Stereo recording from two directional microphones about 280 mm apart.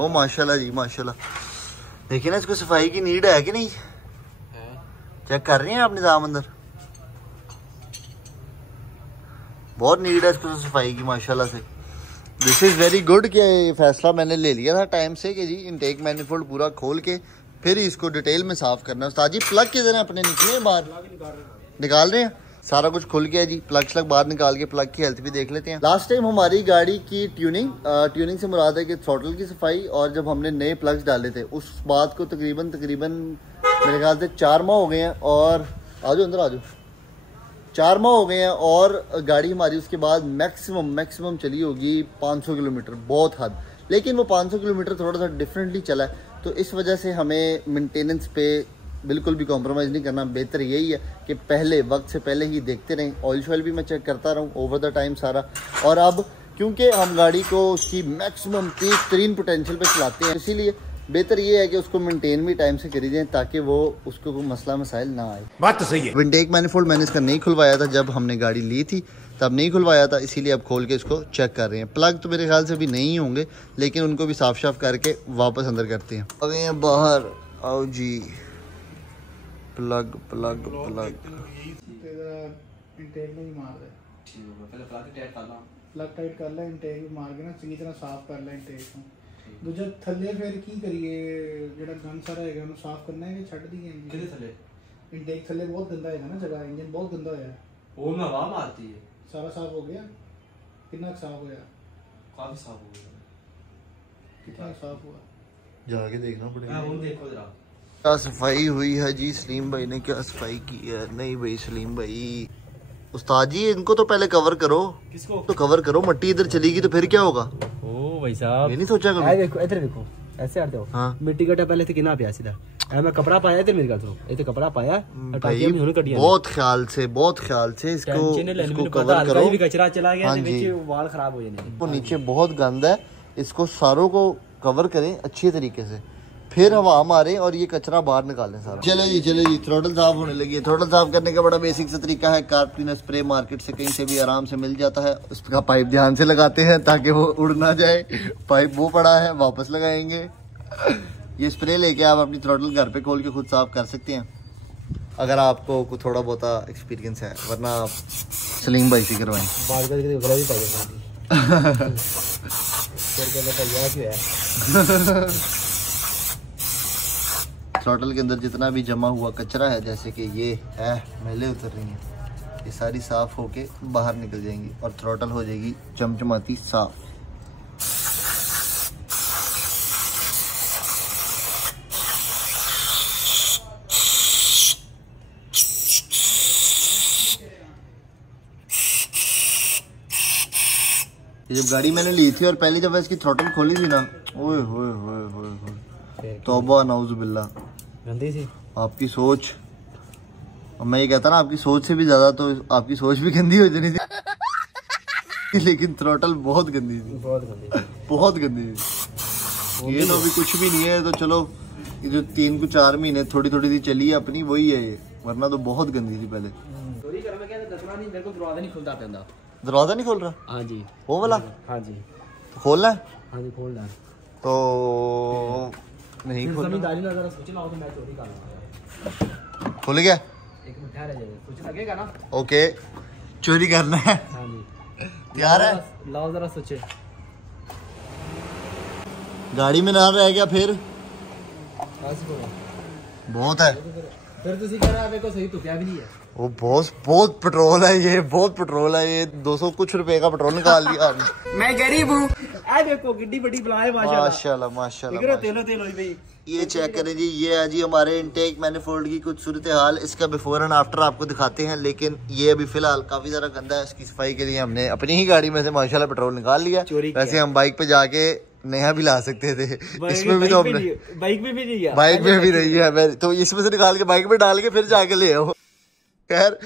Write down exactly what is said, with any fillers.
ओ माशाल्लाह जी माशाल्लाह। देखिए ना इसको सफाई की नीड है कि नहीं है? चेक कर रहे हैं आप निजाम अंदर, बहुत नीड है इसको सफाई की माशाल्लाह से। दिस इज़ वेरी गुड कि ये फैसला मैंने ले लिया था टाइम से कि जी इनटेक मैनिफोल्ड पूरा खोल के फिर इसको डिटेल में साफ करना। उस्ताद जी प्लग किधर है अपने? निकले बाहर निकाल रहे हैं, सारा कुछ खुल गया जी। प्लग स्लग बाहर निकाल के प्लग की हेल्थ भी देख लेते हैं। लास्ट टाइम हमारी गाड़ी की ट्यूनिंग ट्यूनिंग से मुराद है कि थ्रॉटल की सफाई, और जब हमने नए प्लग्स डाले थे उस बात को तकरीबन तकरीबन मेरे ख्याल से चार माह हो गए हैं। और आ जाओ अंदर आ जाओ, चार माह हो गए हैं और गाड़ी हमारी उसके बाद मैक्सिमम मैक्सिमम चली होगी पाँच सौ किलोमीटर, बहुत हद। लेकिन वो पाँच सौ किलोमीटर थोड़ा सा डिफरेंटली चला है, तो इस वजह से हमें मेंटेनेंस पे बिल्कुल भी कॉम्प्रोमाइज़ नहीं करना। बेहतर यही है कि पहले वक्त से पहले ही देखते रहें। ऑयल शॉयल भी मैं चेक करता रहूँ ओवर द टाइम सारा। और अब क्योंकि हम गाड़ी को उसकी मैक्सिमम पीक तरीन पोटेंशियल पे चलाते हैं, इसीलिए बेहतर ये है कि उसको मेंटेन भी टाइम से करी दें ताकि वो उसको कोई मसला मसाइल ना आए। बात तो सही है। विंटेक मैनिफोल्ड मैंने इसका नहीं खुलवाया था, जब हमने गाड़ी ली थी तब नहीं खुलवाया था, इसीलिए अब खोल के इसको चेक कर रहे हैं। प्लग तो मेरे ख्याल से भी नहीं होंगे, लेकिन उनको भी साफ साफ करके वापस अंदर करते हैं। आ गए बाहर, आओ जी। Plug plug plug plug tight कर ले, इनटेक मार के ना सही तरह साफ कर ले इनटेक को। दूजा थल्ले फिर की करिए जेड़ा गन सारा हैगा उन्हें साफ करना है कि छੱਡ दीए किधर थल्ले? इनटेक थल्ले बहुत गंदा हैगा ना जगह, इंजन बहुत गंदा होया है, वो में हवा मारती है। सारा साफ हो गया? कितना साफ होया? काफी साफ हो गया। कितना साफ हुआ जाके देखना पड़ेगा। हां वो देखो जरा क्या सफाई हुई है जी। सलीम भाई ने क्या सफाई की है? नहीं भाई सलीम भाई, उस्ताद जी इनको तो पहले कवर करो। किसको? तो कवर करो, मट्टी इधर चलेगी तो फिर क्या होगा? ओ भाई साहब ये नहीं सोचा कभी। देखो इधर देखो, ऐसे हट जाओ। हाँ। मिट्टी का पहले से किना पिया सीधा मैं कपड़ा पाया इधर मेरे ख्याल से इधर कपड़ा पाया भाई, बहुत ख्याल से बहुत ख्याल से इसको इसको कवर करो। कचरा चला गया नीचे, वाल खराब हो जाने, वो नीचे बहुत गंद है, इसको सारों को कवर करें अच्छे तरीके से, फिर हवा मारे और ये कचरा बाहर निकालें सारा। चलो जी चलो जी, थ्रोटल साफ होने लगी है। थ्रोटल साफ करने का बड़ा बेसिक सा तरीका है, कार्ब क्लीनर स्प्रे मार्केट से कहीं से भी आराम से मिल जाता है। उसका पाइप ध्यान से लगाते हैं ताकि वो उड़ ना जाए। पाइप वो पड़ा है, वापस लगाएंगे। ये स्प्रे लेके आप अपनी थ्रोटल घर पे खोल के खुद साफ कर सकते हैं अगर आपको कुछ थोड़ा बहुत एक्सपीरियंस है, वरना आप सलीम भाई से करवाएं। थ्रॉटल के अंदर जितना भी जमा हुआ कचरा है, जैसे कि ये है मैले उतर रही हैं, ये सारी साफ होके बाहर निकल जाएंगी और थ्रॉटल हो जाएगी चमचमाती साफ। जब गाड़ी मैंने ली थी और पहली दफा इसकी थ्रॉटल खोली थी ना, ओए होए होए होए, तौबा नाउजुबिल्लाह, गंदी सी आपकी सोच। और मैं ये कहता ना आपकी सोच से भी ज्यादा तो आपकी सोच भी गंदी हो जानी थी। लेकिन थ्रॉटल बहुत गंदी थी, बहुत गंदी बहुत गंदी थी। ये तो अभी कुछ भी नहीं है, तो चलो ये जो तीन को चार महीने थोड़ी थोड़ी सी चली है अपनी, वही है ये, वरना तो बहुत गंदी थी पहले। दरवाजा नहीं खुलता पैंदा। दरवाजा नहीं खोल रहा? हाँ जी। वो वाला? हाँ जी। तो खोलना है? हाँ जी खोलना है। तो नहीं खोल जमींदारी ना, जरा सोच लाओ तो मैं चोरी कर लूंगा। खुल गया? एक मिनट ठहर जाइए, सोच लगेगा ना। ओके चोरी करना है। हाँ जी तैयार है? लाओ जरा सोचे। गाड़ी में ना रह गया फिर बहुत है। फिर तुसी कह रहा है देखो सही तो क्या भी नहीं है। वो बहुत बहुत पेट्रोल है, ये बहुत पेट्रोल है, ये दो सौ कुछ रुपए का पेट्रोल निकाल लिया। मैं गरीब हूँ। देखो गिड्डी बड़ी बुलाए माशाल्लाह माशाल्लाह माशाल्लाह। तेलो तेलो भाई ये चेक करें जी, ये है जी हमारे इनटेक मैनिफोल्ड की कुछ सूरत हाल। इसका बिफोर एंड आफ्टर आपको दिखाते हैं, लेकिन ये अभी फिलहाल काफी ज्यादा गंदा है। इसकी सफाई के लिए हमने अपनी ही गाड़ी में से माशाल्लाह पेट्रोल निकाल लिया। वैसे हम बाइक पे जाके नया भी ला सकते थे, इसमें भी तो हमने बाइक में भी नहीं है, बाइक में भी नहीं है, तो इसमें से निकाल के बाइक में डाल के फिर जाके ले आओ। खैर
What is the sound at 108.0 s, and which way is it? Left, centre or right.
A man's voice, centre.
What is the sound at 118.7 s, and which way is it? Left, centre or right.
Speech, centre.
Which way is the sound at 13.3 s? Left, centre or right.
Centre.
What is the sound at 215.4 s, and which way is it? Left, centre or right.
Speech, left.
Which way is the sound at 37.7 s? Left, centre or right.
Centre.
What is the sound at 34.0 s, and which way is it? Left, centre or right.
A man's voice, centre.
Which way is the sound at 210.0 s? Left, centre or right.
Centre.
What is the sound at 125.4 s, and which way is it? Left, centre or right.
Speech, centre.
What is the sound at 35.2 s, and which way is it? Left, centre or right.
A man's voice, centre.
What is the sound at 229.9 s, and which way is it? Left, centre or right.
Mantra, centre.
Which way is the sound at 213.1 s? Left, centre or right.
Left.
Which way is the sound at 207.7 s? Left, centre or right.
Left.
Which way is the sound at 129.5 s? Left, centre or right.
Right.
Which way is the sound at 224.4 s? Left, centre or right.
Centre.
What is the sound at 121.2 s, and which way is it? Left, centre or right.
A man's voice, right.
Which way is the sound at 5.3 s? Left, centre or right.
Centre.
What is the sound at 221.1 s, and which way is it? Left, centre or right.
Mantra, centre.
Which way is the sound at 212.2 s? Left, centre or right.
Centre.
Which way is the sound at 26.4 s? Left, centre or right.
Centre.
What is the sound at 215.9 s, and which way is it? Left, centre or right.
Mantra, centre.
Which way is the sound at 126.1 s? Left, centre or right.
Centre.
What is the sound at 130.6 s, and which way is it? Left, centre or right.
A man's voice, centre.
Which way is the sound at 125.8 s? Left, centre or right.
Centre.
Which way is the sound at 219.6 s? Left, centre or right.
Centre.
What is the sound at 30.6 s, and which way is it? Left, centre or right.
Speech, centre.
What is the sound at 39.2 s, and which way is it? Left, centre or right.
Speech, centre.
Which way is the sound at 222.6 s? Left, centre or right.
Centre.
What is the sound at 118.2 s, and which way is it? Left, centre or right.
Speech, right.